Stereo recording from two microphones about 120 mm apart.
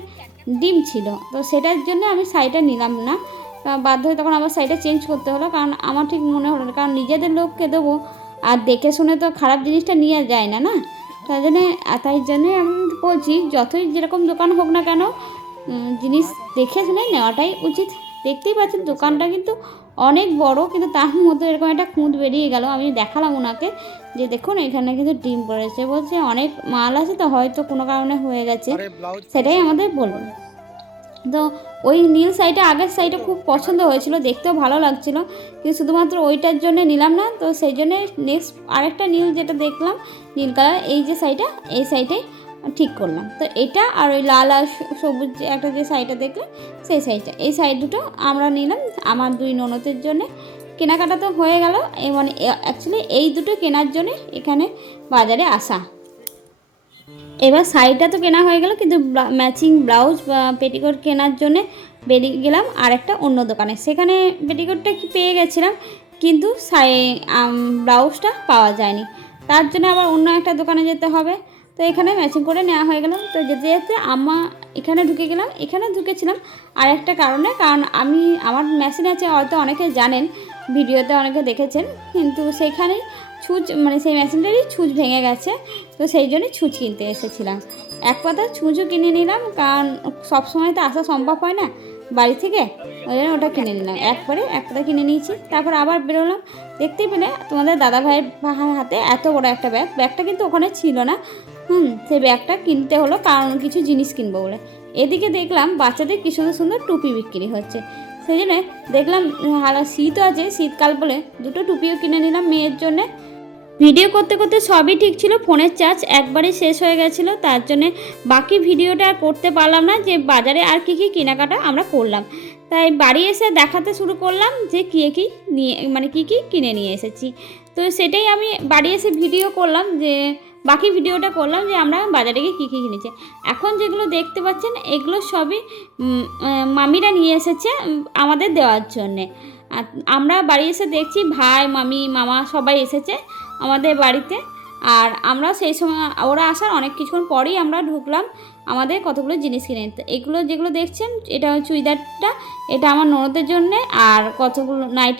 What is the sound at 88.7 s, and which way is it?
A woman's voice, 50° right (ahead or behind).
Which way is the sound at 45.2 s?
50° right (ahead or behind).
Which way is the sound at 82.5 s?
45° right (ahead or behind).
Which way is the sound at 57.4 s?
60° right (ahead or behind).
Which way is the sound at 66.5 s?
55° right (ahead or behind).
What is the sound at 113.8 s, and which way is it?
A woman's voice, 70° right (ahead or behind).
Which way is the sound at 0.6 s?
50° right (ahead or behind).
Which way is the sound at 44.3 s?
50° right (ahead or behind).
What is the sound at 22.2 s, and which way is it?
A woman's voice, 50° right (ahead or behind).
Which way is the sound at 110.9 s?
45° right (ahead or behind).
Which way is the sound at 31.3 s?
45° right (ahead or behind).